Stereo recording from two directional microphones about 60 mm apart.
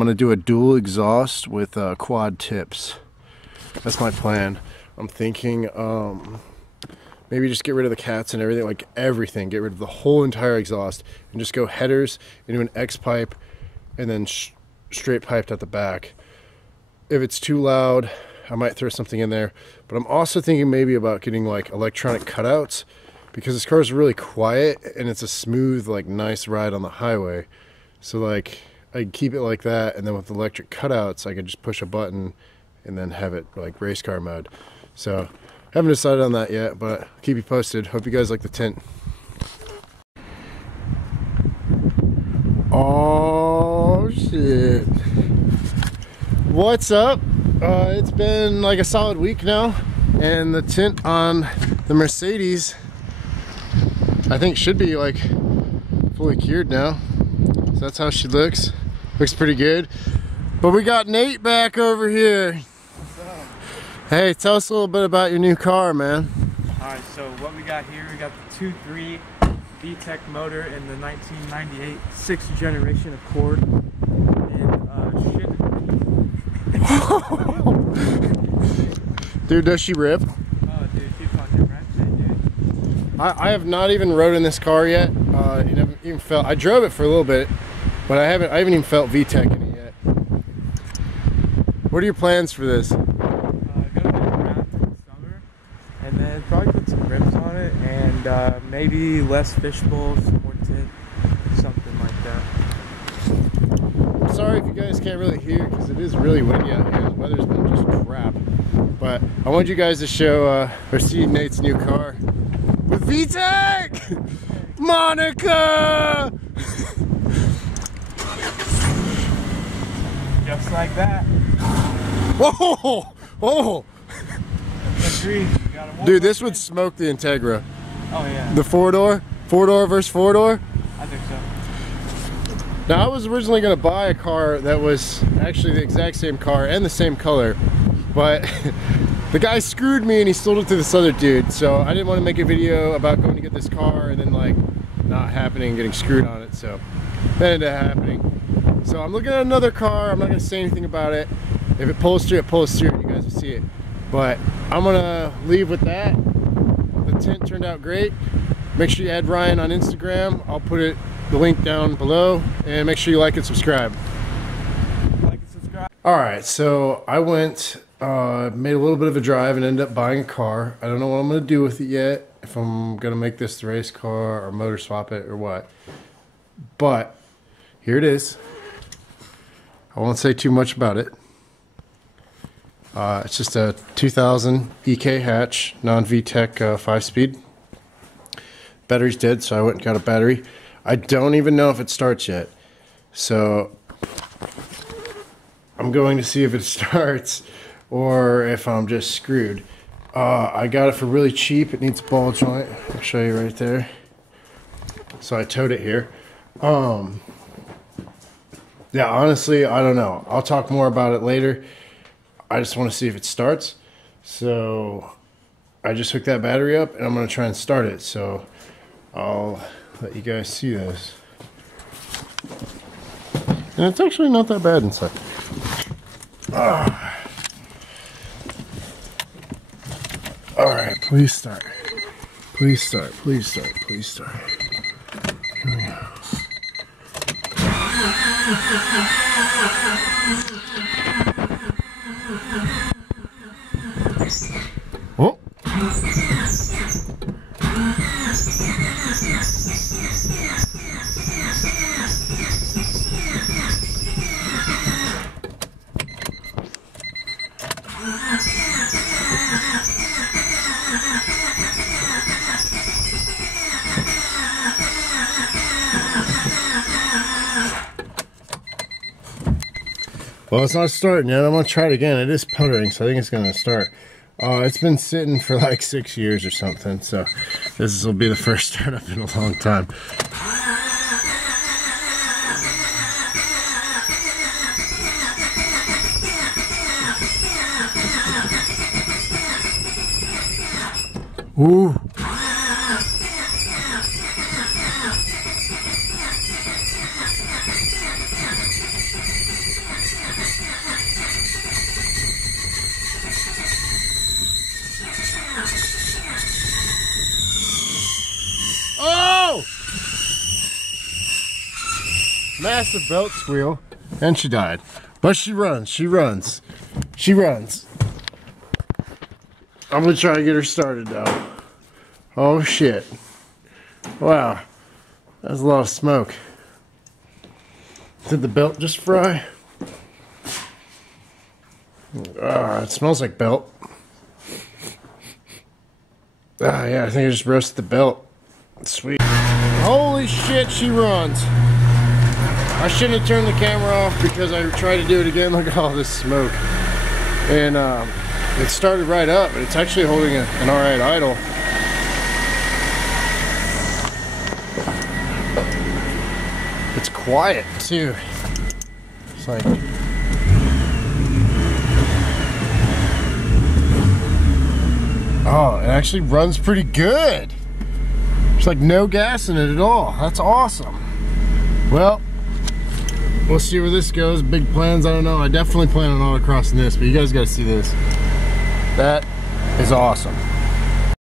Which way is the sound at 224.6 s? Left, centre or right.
Right.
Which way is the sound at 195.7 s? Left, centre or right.
Centre.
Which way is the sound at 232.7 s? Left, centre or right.
Centre.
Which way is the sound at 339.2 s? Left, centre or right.
Left.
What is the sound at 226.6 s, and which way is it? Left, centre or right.
Speech, right.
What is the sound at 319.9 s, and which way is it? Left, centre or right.
Speech, centre.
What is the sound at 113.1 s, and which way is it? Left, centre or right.
Speech, centre.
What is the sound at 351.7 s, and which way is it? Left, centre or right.
Vehicle, centre.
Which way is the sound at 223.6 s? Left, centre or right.
Centre.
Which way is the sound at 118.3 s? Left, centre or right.
Left.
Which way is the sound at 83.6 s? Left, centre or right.
Centre.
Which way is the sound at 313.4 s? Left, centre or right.
Right.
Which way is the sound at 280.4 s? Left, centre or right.
Left.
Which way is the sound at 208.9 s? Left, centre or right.
Centre.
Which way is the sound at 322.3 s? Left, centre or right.
Centre.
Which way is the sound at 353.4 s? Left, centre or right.
Left.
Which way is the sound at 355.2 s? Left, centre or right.
Centre.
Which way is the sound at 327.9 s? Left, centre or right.
Centre.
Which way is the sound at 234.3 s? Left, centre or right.
Left.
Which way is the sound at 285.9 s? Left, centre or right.
Left.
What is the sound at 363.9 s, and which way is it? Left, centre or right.
Vehicle, left.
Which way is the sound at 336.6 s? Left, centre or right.
Centre.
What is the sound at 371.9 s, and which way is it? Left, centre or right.
Speech, centre.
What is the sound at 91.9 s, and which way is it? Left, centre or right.
Speech, centre.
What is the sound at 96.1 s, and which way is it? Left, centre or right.
Speech, left.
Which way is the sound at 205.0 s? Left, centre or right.
Centre.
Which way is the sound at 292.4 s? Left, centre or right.
Left.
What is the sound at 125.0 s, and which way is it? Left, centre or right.
Vehicle, centre.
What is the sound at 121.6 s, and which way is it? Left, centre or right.
Speech, centre.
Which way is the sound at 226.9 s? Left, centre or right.
Centre.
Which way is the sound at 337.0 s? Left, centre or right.
Centre.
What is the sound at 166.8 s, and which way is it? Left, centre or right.
Speech, centre.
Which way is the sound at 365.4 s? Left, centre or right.
Centre.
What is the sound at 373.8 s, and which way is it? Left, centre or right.
Speech, centre.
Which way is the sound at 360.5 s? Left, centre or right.
Left.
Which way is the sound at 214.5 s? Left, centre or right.
Right.